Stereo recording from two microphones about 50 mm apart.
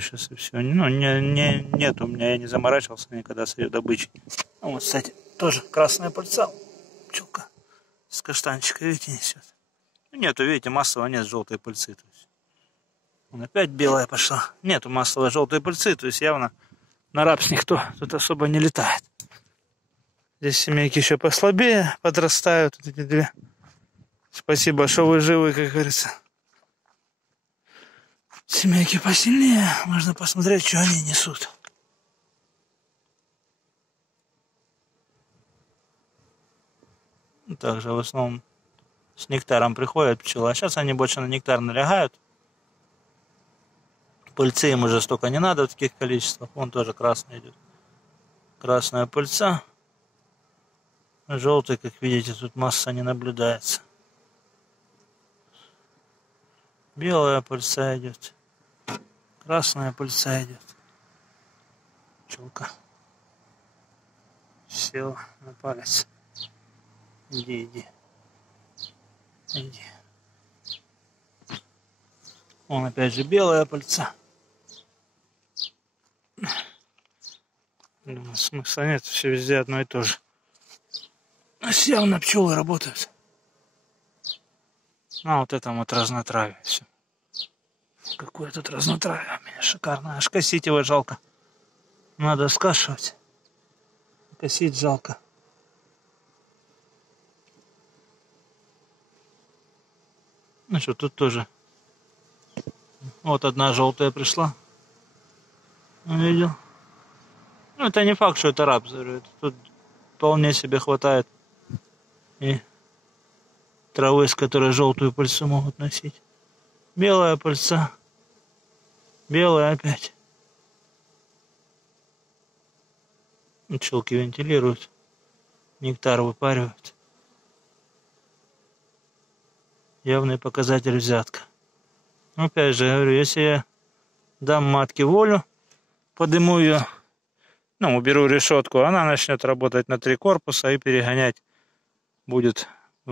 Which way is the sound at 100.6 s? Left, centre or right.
Centre.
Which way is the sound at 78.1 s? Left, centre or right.
Centre.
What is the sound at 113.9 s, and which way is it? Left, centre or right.
Speech, centre.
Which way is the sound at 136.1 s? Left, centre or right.
Right.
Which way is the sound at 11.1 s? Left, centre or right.
Centre.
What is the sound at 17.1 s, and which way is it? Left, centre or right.
Speech, right.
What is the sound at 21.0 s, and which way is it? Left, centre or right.
Speech, centre.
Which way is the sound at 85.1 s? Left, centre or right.
Centre.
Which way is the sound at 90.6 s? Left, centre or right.
Centre.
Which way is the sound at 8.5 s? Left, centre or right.
Right.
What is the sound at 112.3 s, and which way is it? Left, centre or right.
Speech, centre.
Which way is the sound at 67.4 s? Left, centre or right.
Centre.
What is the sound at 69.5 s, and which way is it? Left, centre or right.
Speech, centre.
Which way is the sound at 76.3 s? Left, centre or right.
Right.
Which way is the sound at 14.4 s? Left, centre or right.
Centre.